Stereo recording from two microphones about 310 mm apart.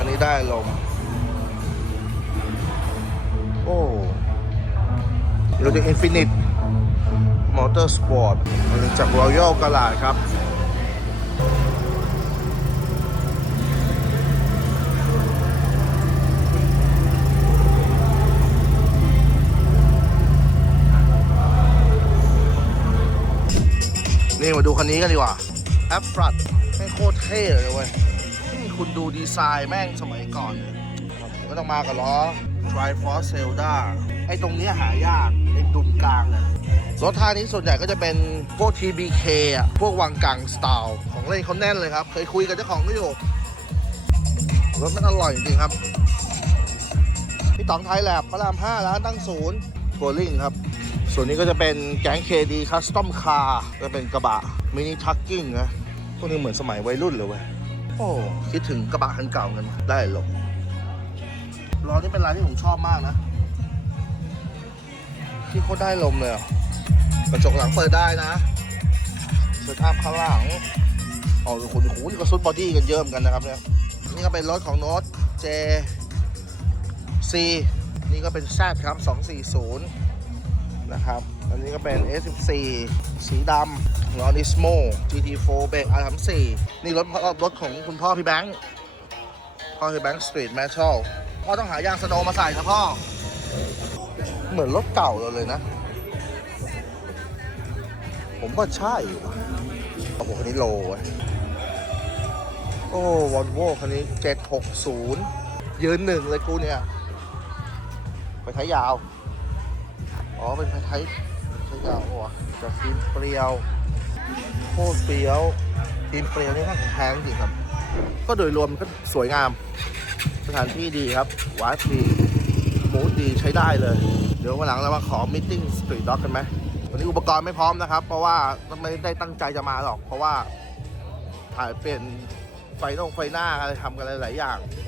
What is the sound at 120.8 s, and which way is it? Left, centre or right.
Speech, centre.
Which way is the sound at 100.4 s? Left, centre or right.
Centre.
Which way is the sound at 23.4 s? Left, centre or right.
Right.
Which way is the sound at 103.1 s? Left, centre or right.
Centre.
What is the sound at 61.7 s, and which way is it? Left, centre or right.
Speech, centre.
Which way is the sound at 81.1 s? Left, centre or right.
Centre.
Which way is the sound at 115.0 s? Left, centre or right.
Centre.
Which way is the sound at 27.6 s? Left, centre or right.
Right.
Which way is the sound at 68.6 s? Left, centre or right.
Left.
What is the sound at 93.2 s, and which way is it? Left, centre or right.
Mechanisms, left.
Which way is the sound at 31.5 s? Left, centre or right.
Centre.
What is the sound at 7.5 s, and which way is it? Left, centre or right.
Speech, centre.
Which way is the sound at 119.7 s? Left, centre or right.
Left.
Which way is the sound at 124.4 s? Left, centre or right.
Centre.